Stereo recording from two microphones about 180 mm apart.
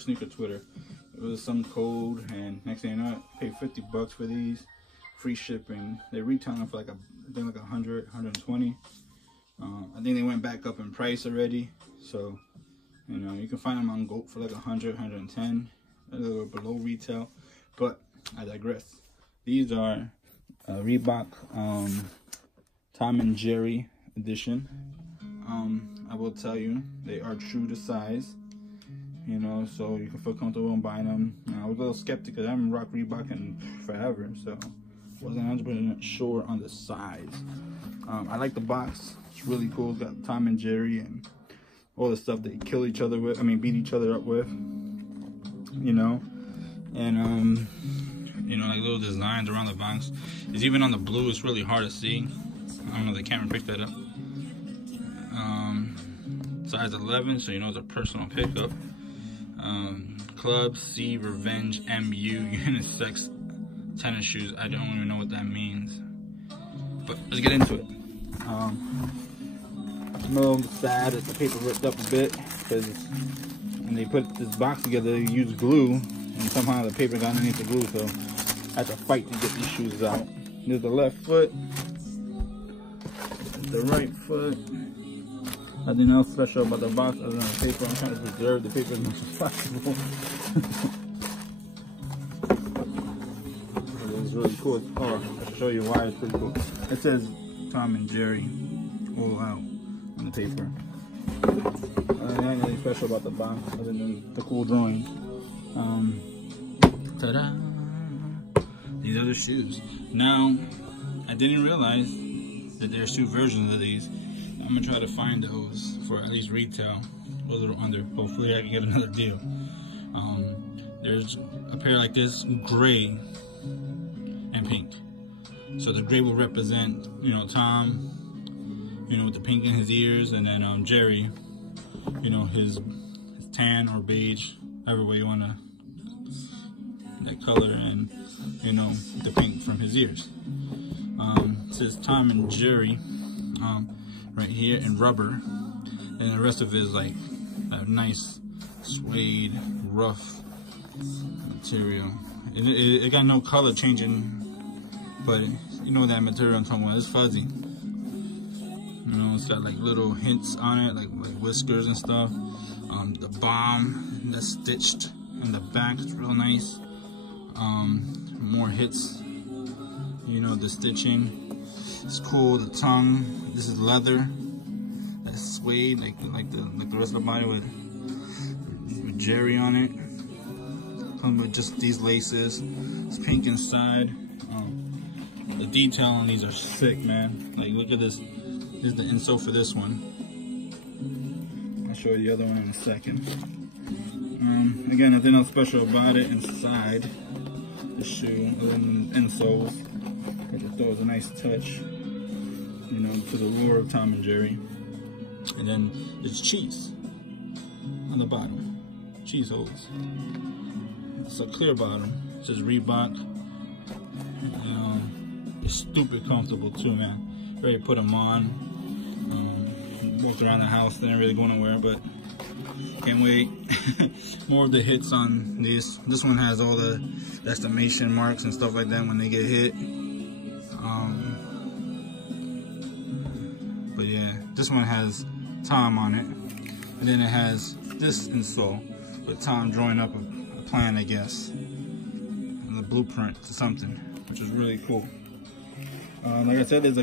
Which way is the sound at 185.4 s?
35° left (ahead or behind).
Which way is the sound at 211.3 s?
25° left (ahead or behind).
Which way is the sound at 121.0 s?
30° left (ahead or behind).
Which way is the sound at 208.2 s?
25° left (ahead or behind).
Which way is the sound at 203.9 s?
45° left (ahead or behind).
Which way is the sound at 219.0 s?
35° left (ahead or behind).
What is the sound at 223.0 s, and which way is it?
Speech, 40° left (ahead or behind).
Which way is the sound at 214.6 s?
30° left (ahead or behind).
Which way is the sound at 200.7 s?
50° left (ahead or behind).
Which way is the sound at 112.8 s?
35° left (ahead or behind).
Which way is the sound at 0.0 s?
Centre (ahead or behind).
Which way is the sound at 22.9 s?
Centre (ahead or behind).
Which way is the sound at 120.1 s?
30° left (ahead or behind).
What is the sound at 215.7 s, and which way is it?
Speech, 30° left (ahead or behind).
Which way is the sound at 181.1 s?
15° left (ahead or behind).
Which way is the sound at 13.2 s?
5° left (ahead or behind).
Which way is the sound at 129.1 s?
30° left (ahead or behind).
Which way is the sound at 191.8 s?
50° left (ahead or behind).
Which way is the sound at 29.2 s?
Centre (ahead or behind).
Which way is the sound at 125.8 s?
30° left (ahead or behind).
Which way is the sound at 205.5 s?
25° left (ahead or behind).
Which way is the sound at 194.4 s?
60° left (ahead or behind).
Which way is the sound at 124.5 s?
30° left (ahead or behind).